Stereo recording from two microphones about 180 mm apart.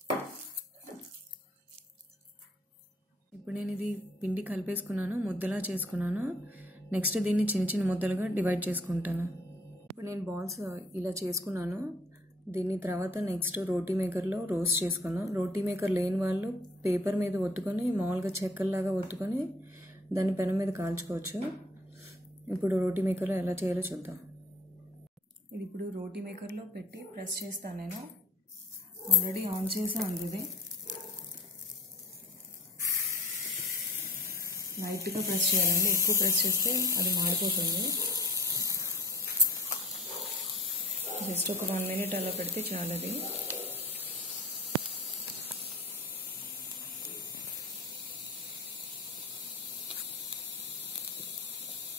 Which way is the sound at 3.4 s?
5° right (ahead or behind).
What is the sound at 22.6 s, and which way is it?
Speech, 10° right (ahead or behind).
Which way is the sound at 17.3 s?
10° right (ahead or behind).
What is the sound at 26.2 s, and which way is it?
Speech, 65° right (ahead or behind).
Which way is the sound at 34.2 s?
15° right (ahead or behind).